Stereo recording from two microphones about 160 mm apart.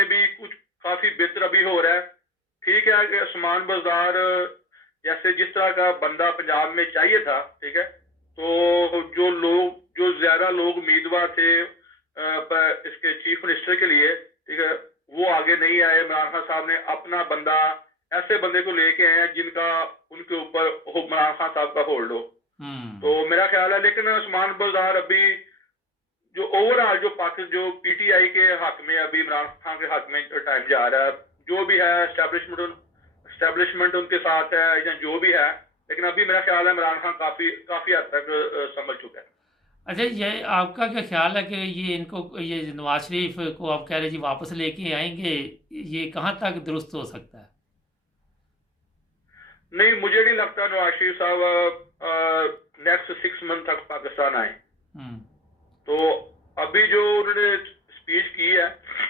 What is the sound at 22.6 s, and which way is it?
Speech, centre (ahead or behind).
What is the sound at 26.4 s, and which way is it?
Speech, 20° left (ahead or behind).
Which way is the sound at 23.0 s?
20° left (ahead or behind).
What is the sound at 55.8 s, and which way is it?
A man's voice, 20° left (ahead or behind).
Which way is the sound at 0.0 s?
20° left (ahead or behind).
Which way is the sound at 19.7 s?
20° left (ahead or behind).